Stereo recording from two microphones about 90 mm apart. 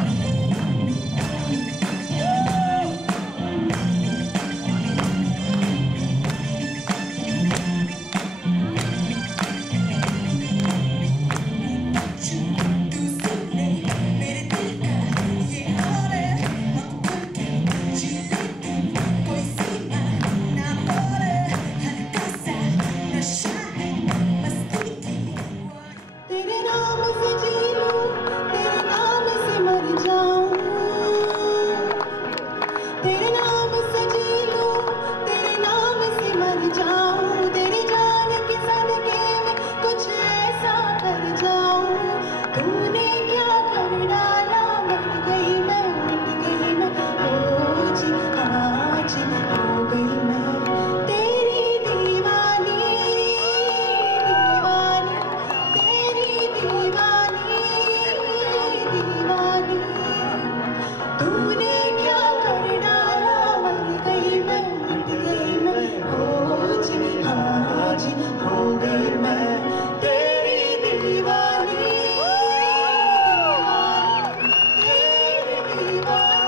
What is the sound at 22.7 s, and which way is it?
Music, 5° right (ahead or behind).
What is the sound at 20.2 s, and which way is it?
Music, 10° right (ahead or behind).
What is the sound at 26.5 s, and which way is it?
Music, 30° left (ahead or behind).